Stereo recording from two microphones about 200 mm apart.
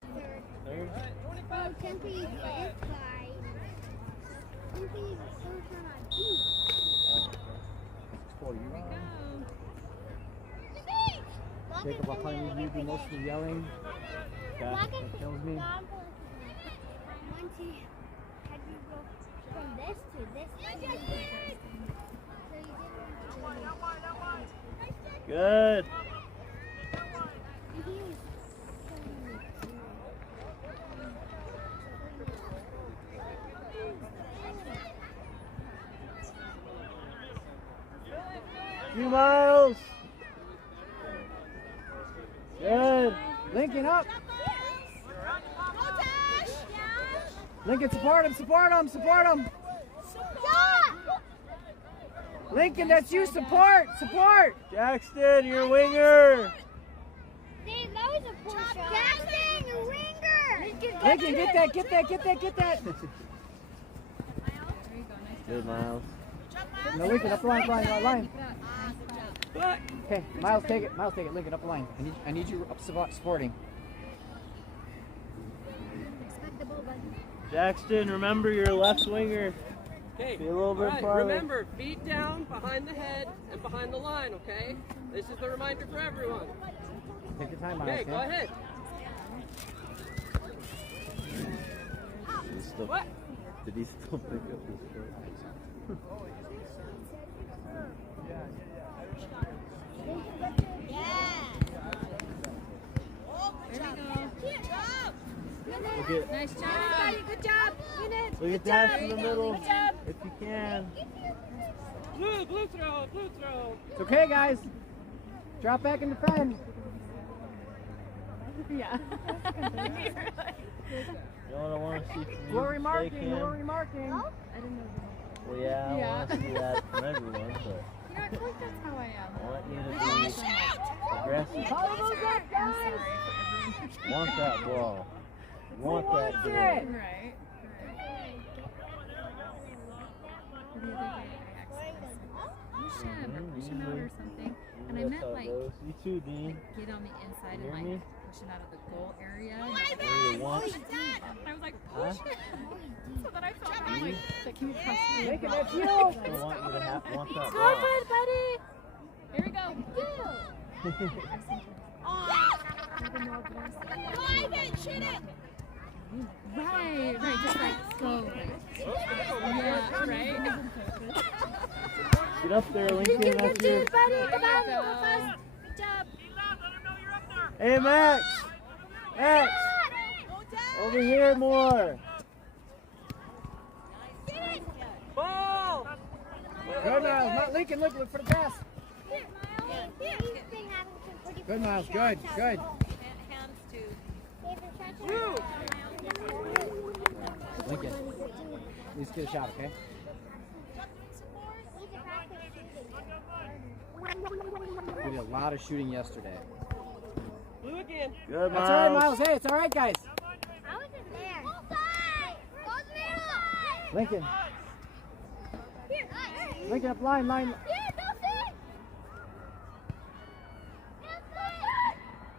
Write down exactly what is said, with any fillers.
Oh, Tempe is by. Tempe is so far on two. For you. Jacob, behind you, do most of the yelling. That, that kills me. Once you had you go from this to this. Good. Two miles. Good. Lincoln up. Lincoln, support him, support him, support him. Lincoln, that's you, support, support. Jackson, you're a winger. That was a poor shot. Jackson, a winger. Lincoln, Lincoln, get that, get that, get that, get that. Good, Miles. No, Lincoln, up the line, line, line, line. Okay, Miles, take it, Miles, take it. Lincoln, up the line. I need, I need you up supporting. Jackson, remember your left winger. Okay, be a little bit right. farther. Remember, feet down, behind the head, and behind the line, okay? This is the reminder for everyone. Take your time, Miles. Okay, go ahead. Still, what? Did he still pick up his foot? Okay. Nice job. Good job. Look at that in the middle. Good job. If you can. Blue, blue throw, blue throw. It's okay, guys. Drop back and defend. Yeah. You know what I want to see from you? More remarking, more remarking. Oh? I didn't know that. Well, yeah, I yeah. want to see that from everyone, but. You know, I feel like that's how I am. I want you to be aggressive. Follow those up, guys. Want that ball. Want that ball. Right. Right. You should, or push him out or something. And I meant like, you too, Dean. Get on the inside and like push him out of the goal area. And like, I was like, push huh? it. So that I felt that like, that can you trust me? Make it, that's you. I want you to have, want that ball. Go good, buddy. Here we go. Drive it, shoot it. Right, right, just like go. Yeah, right. Get up there, Lincoln. You can do it, buddy. Come on, go fast. Good job. Hey, Max. Max. Over here more. Ball. Good, Miles. Not Lincoln. Look, look for the pass. Good, Miles. Good, good. Hands to. Lincoln. Let's get a shot, okay? We did a lot of shooting yesterday. Blue again. Good, Miles. That's all right, Miles. Hey, it's all right, guys. I wasn't there. Lincoln. Lincoln up line, line.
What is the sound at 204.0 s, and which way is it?
Gargling, 10° right (ahead or behind).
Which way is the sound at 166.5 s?
45° left (ahead or behind).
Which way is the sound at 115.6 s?
25° left (ahead or behind).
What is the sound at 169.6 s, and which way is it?
Speech, 50° left (ahead or behind).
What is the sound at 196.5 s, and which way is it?
Run, 45° left (ahead or behind).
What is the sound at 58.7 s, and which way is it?
Children playing, 40° right (ahead or behind).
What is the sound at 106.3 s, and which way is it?
Speech, 55° left (ahead or behind).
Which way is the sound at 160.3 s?
20° left (ahead or behind).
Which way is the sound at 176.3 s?
45° left (ahead or behind).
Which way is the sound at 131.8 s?
35° right (ahead or behind).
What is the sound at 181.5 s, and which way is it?
Speech, 30° left (ahead or behind).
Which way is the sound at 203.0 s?
45° right (ahead or behind).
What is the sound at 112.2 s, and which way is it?
Speech, 55° left (ahead or behind).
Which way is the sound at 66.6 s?
60° left (ahead or behind).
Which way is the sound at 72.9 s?
25° left (ahead or behind).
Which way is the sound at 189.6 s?
Centre (ahead or behind).